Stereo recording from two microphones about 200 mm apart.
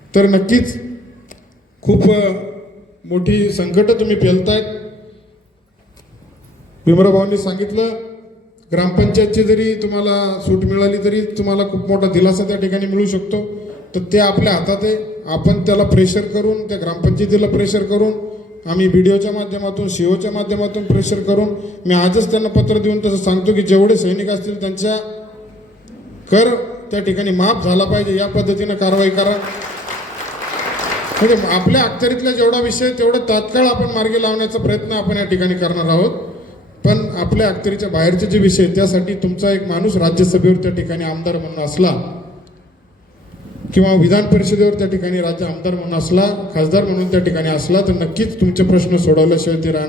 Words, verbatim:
तर नक्कीच खूप मोठी संकट तुम्ही पेलतायत. भीमराव भाऊंनी सांगितलं, ग्रामपंचायतची जरी तुम्हाला सूट मिळाली तरी तुम्हाला खूप मोठा दिलासा त्या ठिकाणी मिळू शकतो. तर ते आपल्या हातात आहे. आपण त्याला प्रेशर करून, त्या ग्रामपंचायतीला प्रेशर करून, आम्ही व्हिडिओच्या माध्यमातून, सीओच्या माध्यमातून प्रेशर करून, मी आजच त्यांना पत्र देऊन तसं सांगतो की जेवढे सैनिक असतील त्यांच्या कर त्या ठिकाणी माफ झाला पाहिजे, या पद्धतीनं कारवाई करा. म्हणजे आपल्या अखत्यारीतला जेवढा विषय तेवढं तात्काळ आपण मार्गी लावण्याचा प्रयत्न आपण या ठिकाणी करणार आहोत. पण आपल्या अखत्यारीच्या बाहेरचे जे विषय, त्यासाठी तुमचा एक माणूस राज्यसभेवर त्या ठिकाणी आमदार म्हणून असला किंवा विधान परिषदेवर त्या ठिकाणी राज्य आमदार म्हणून असला, खासदार म्हणून त्या ठिकाणी असला, तर नक्कीच तुमचे प्रश्न सोडवल्याशिवाय ते राहणार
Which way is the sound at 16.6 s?
45° left (ahead or behind).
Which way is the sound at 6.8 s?
10° left (ahead or behind).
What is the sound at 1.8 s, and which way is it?
A man's voice, 50° left (ahead or behind).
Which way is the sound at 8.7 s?
50° left (ahead or behind).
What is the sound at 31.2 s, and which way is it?
A man's voice, 40° left (ahead or behind).